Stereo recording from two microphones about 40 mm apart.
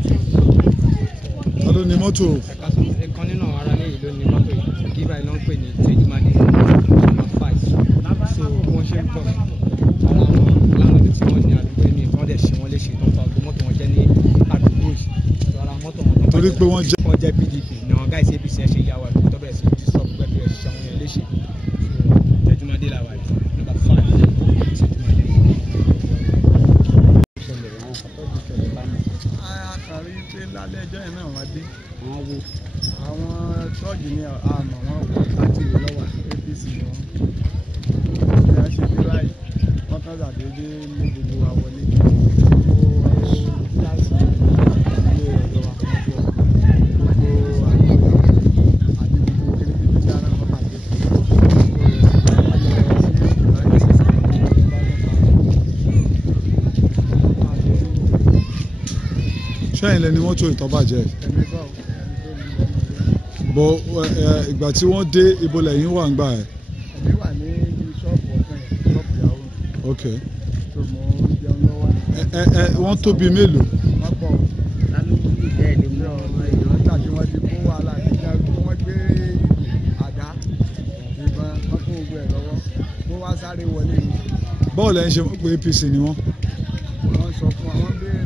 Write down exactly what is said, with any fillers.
Alo ni mọ́tò. Ẹ̀kan nínú àwọn ará ilé ìlú ni mọ́tò yìí. Kí báyìí ló ń pè ní Tejimade number five. So wọ́n ṣe ń bọ̀. Ara wọn láńlọ́ọ̀dù tí wọ́n ní àdúgbò ní wọ́n dẹ̀ ṣe wọ́n léṣe tó ń fa gbogbo mọ́tò wọn jẹ́ ní àdúgbò yìí. Ara mọ́tò wọn tó ń torí pé wọ́n jẹ́ wọ́n jẹ́ P D P ní àwọn gáìsì A P C ẹ̀ ṣe yà wá tó bẹ̀rẹ̀ sí ti sọ pẹ̀lú ẹ̀ ṣe àwọn yẹn léṣe. Tejimade làwà yìí number five. Àkàrí pé lálẹ́ ẹjọ́ yẹn náà wá dé. Àwọn wo àwọn tọ́ọ̀gì ní àmọ́ wọn kò láti ìwé lọ́wọ́ A P C wọn. Ṣé a ṣe bí báyìí wọ́n kàn ṣàdédé ní gbogbo wa wọlé. Gbogbo kíláàsì ilé ọ̀dọ́ wa kan pọ̀. Gbogbo àgbàgbà àti gbogbo kérékèké tí a náà wọ́n pàdé. Ṣẹ́yìn lẹni mọ́tò ìtọ́bàjẹ́ bọ́ ìgbà tí wọ́n dé ibo lẹ́yìn wà ń gbà ẹ̀. Èmi wà ní ṣọ́ọ̀bù ọ̀kan yẹn ṣọ́ọ̀bù ìyàwó. Ok. tó mọ oúnjẹ lọ́wọ́. ẹ ẹ wọ́n tóbi mélòó. wọ́n pọ̀ lálùkù bẹ́ẹ̀ ni mo èèyàn nígbà tí wọ́n ti kó wàhálà nígbà tí wọ́n gbé àdá ìbọn wọ́n kó gbogbo ẹ̀ lọ́wọ́ kó wá sáré wọlé ni. bọ́ọ̀lù ẹ̀ ń ṣe pé A P C ni wọ́n. wọ́n sọ fún wa wọ́n béèrè.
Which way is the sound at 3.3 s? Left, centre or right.
Centre.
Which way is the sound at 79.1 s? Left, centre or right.
Right.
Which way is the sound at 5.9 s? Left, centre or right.
Left.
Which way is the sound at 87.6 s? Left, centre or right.
Centre.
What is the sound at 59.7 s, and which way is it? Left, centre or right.
Speech, right.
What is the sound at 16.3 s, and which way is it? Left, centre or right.
Speech, right.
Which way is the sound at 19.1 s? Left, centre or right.
Centre.